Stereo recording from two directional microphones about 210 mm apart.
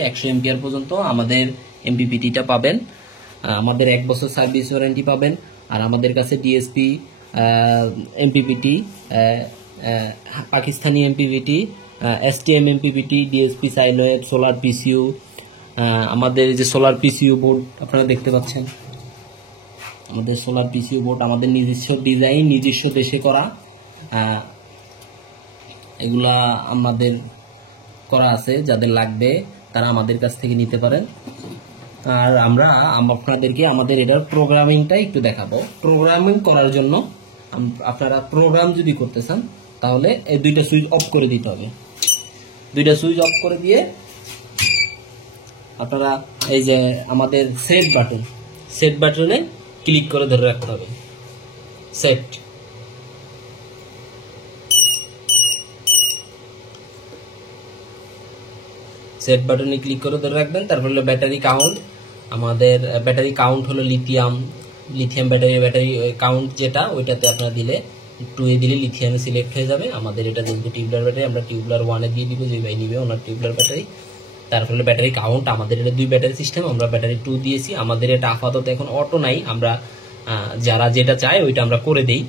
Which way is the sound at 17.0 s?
35° right (ahead or behind).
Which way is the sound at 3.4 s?
35° right (ahead or behind).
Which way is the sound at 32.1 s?
50° right (ahead or behind).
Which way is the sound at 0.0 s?
20° right (ahead or behind).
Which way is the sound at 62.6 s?
20° right (ahead or behind).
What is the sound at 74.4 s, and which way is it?
Speech, 15° right (ahead or behind).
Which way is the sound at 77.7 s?
15° right (ahead or behind).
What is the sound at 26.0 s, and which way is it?
Speech, 40° right (ahead or behind).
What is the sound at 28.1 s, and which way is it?
Speech, 50° right (ahead or behind).